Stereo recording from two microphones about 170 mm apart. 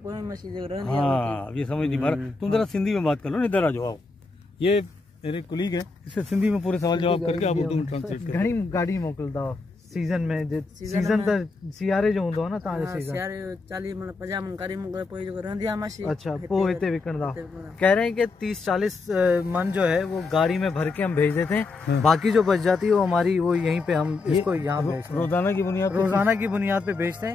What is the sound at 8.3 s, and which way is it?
A man's voice, 15° left (ahead or behind).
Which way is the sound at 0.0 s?
20° right (ahead or behind).